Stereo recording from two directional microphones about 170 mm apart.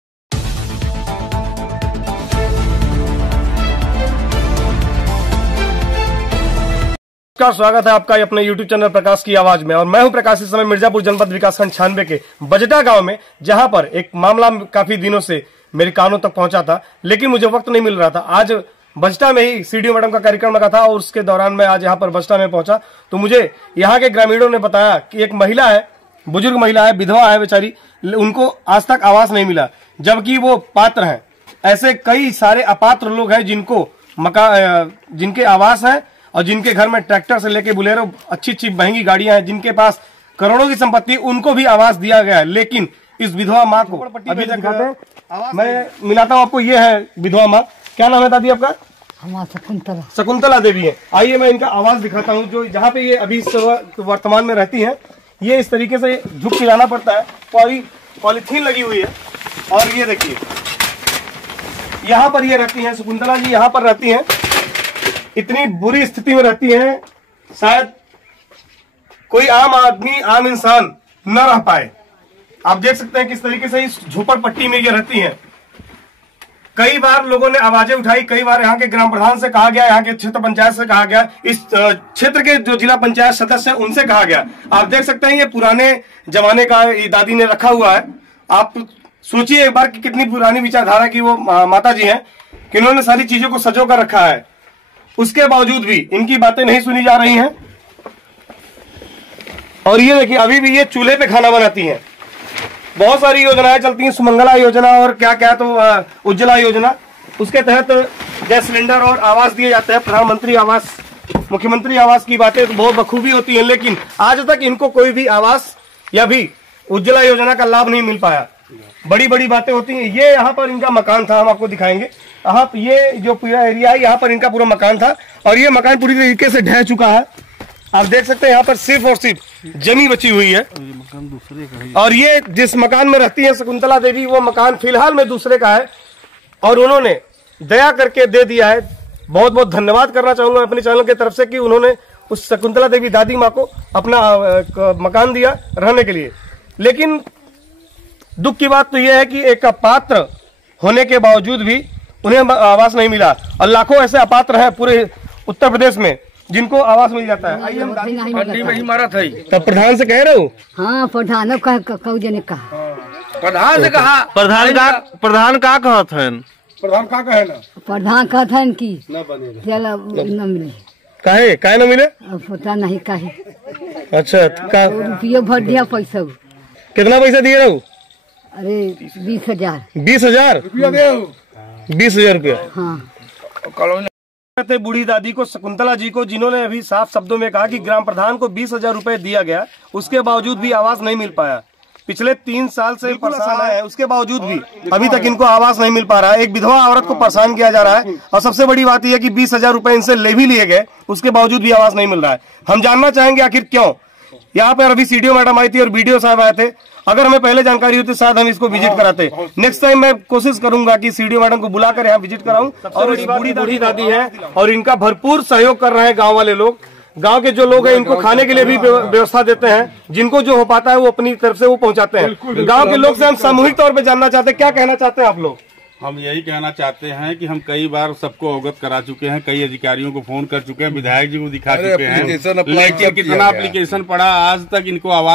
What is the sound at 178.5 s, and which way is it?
Speech, 25° right (ahead or behind).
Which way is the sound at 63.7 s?
5° right (ahead or behind).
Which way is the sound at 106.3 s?
20° right (ahead or behind).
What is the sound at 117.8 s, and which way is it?
A man's voice, 40° right (ahead or behind).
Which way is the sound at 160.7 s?
25° right (ahead or behind).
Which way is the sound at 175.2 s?
30° right (ahead or behind).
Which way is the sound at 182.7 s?
25° right (ahead or behind).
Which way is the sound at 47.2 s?
45° left (ahead or behind).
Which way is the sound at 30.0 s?
30° right (ahead or behind).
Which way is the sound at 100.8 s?
5° left (ahead or behind).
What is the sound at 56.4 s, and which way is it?
Speech, 10° right (ahead or behind).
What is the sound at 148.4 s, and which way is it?
A man's voice, 10° right (ahead or behind).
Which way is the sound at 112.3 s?
Centre (ahead or behind).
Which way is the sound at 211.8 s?
35° right (ahead or behind).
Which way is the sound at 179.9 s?
75° right (ahead or behind).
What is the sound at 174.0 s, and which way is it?
Speech, 80° right.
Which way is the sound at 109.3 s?
25° right (ahead or behind).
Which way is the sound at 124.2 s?
65° right (ahead or behind).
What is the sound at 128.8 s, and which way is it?
Speech, 80° right.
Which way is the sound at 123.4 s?
45° right (ahead or behind).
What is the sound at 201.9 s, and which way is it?
A man's voice, 45° right (ahead or behind).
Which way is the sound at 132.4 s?
75° right (ahead or behind).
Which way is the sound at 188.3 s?
35° right (ahead or behind).